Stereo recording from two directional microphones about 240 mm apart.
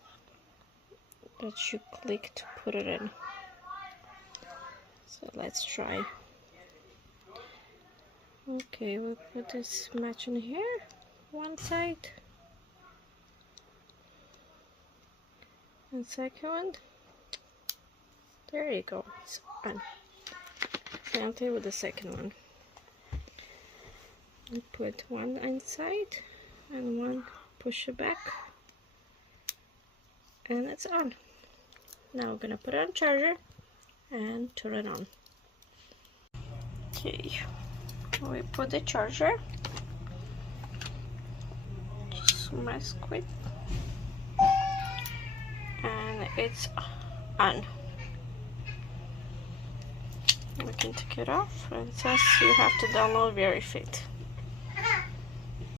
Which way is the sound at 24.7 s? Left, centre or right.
Right.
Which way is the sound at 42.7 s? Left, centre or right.
Centre.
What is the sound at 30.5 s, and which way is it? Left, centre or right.
Speech, right.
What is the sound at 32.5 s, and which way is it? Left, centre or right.
Speech, right.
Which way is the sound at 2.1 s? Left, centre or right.
Centre.